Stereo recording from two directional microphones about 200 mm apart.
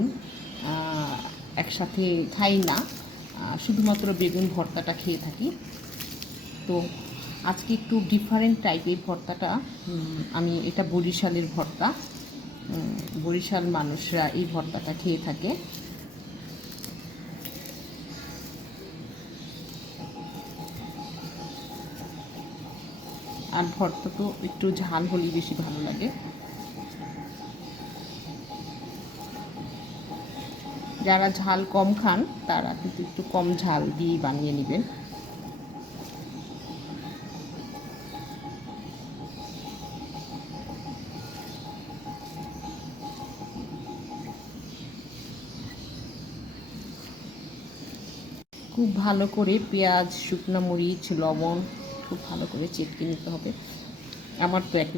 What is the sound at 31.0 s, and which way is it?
A woman's voice, 20° left (ahead or behind).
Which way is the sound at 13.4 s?
25° left (ahead or behind).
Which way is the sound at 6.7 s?
20° left (ahead or behind).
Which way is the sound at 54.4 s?
25° left (ahead or behind).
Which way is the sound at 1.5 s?
25° left (ahead or behind).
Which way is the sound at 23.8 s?
20° left (ahead or behind).